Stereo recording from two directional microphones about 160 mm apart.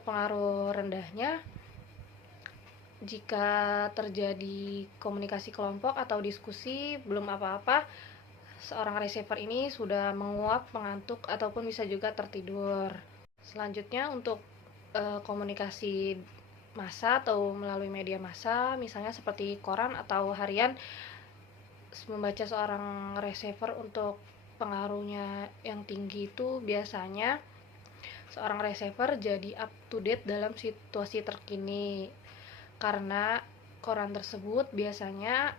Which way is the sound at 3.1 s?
20° left (ahead or behind).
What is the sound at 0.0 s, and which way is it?
Speech, 20° left (ahead or behind).